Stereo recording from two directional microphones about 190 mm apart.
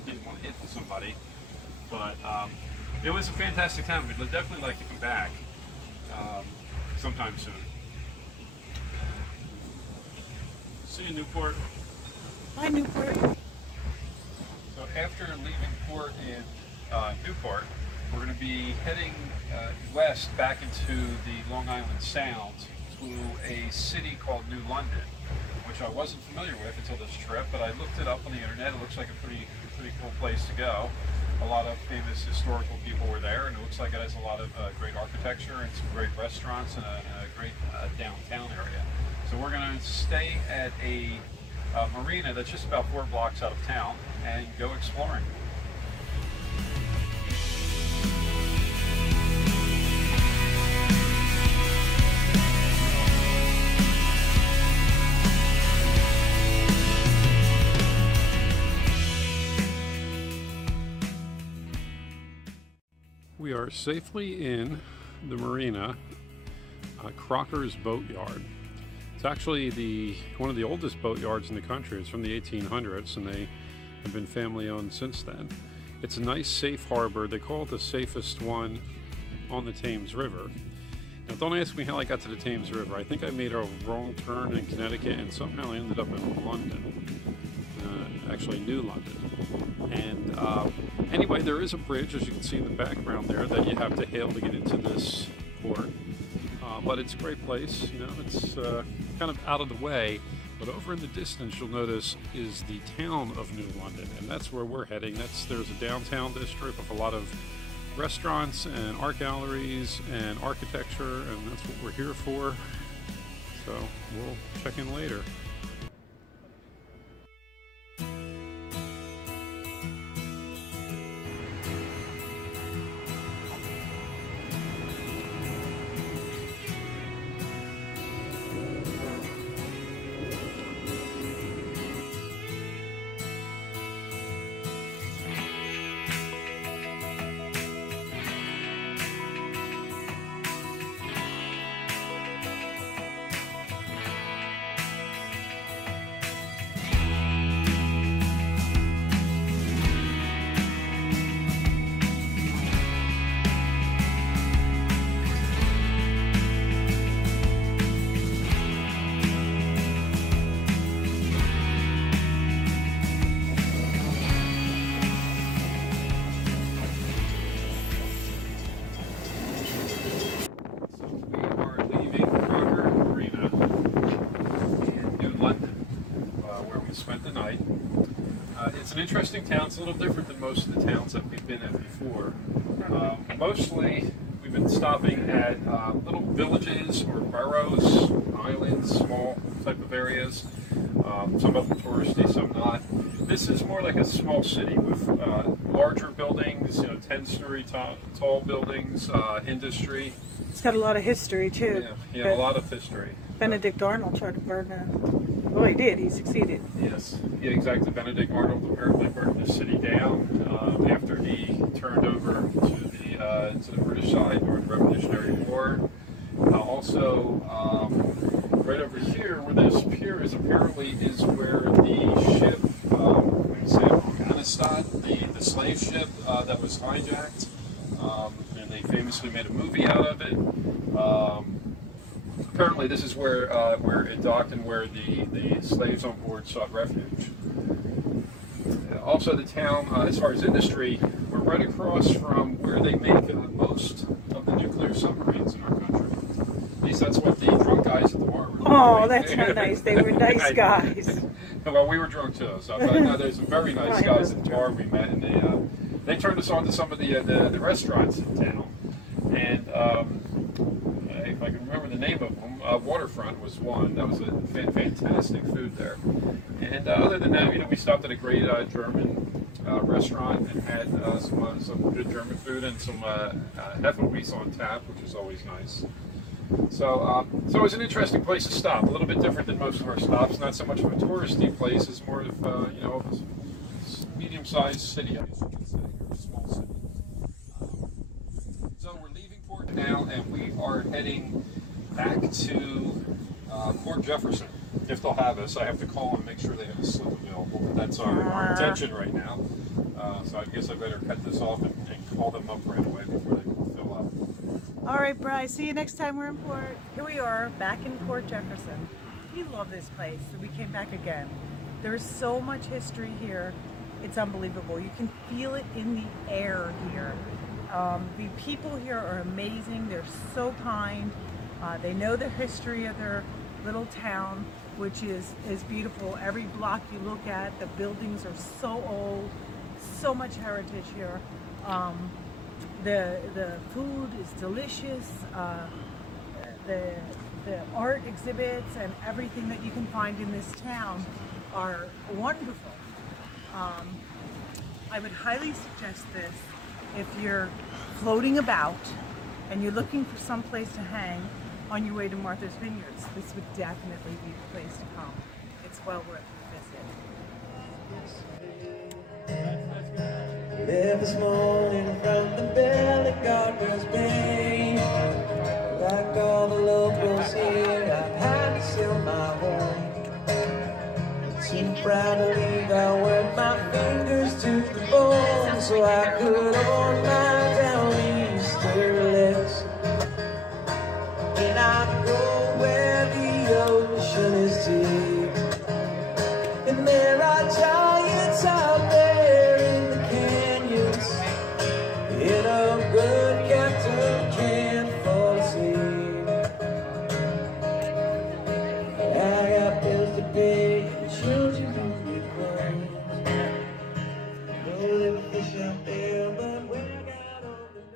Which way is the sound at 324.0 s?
10° left (ahead or behind).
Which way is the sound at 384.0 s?
15° right (ahead or behind).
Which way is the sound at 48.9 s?
Centre (ahead or behind).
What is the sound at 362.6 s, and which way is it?
Music, 35° left (ahead or behind).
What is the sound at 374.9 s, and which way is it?
Music, 5° left (ahead or behind).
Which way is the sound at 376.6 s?
Centre (ahead or behind).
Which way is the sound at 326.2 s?
10° left (ahead or behind).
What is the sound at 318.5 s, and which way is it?
Speech, 10° left (ahead or behind).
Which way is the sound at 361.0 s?
40° left (ahead or behind).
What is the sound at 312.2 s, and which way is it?
Speech, 10° left (ahead or behind).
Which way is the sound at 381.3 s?
15° right (ahead or behind).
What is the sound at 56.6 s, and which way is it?
Music, centre (ahead or behind).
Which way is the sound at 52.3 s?
Centre (ahead or behind).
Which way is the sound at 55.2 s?
Centre (ahead or behind).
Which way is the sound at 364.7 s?
25° left (ahead or behind).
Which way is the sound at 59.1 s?
Centre (ahead or behind).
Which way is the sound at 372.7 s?
10° left (ahead or behind).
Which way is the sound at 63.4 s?
Centre (ahead or behind).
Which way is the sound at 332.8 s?
10° left (ahead or behind).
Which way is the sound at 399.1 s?
30° left (ahead or behind).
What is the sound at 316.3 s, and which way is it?
Speech, 15° left (ahead or behind).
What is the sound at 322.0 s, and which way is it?
Speech, 10° left (ahead or behind).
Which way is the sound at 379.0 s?
15° right (ahead or behind).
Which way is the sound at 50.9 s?
Centre (ahead or behind).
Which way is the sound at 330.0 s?
10° left (ahead or behind).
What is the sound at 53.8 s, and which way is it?
Music, centre (ahead or behind).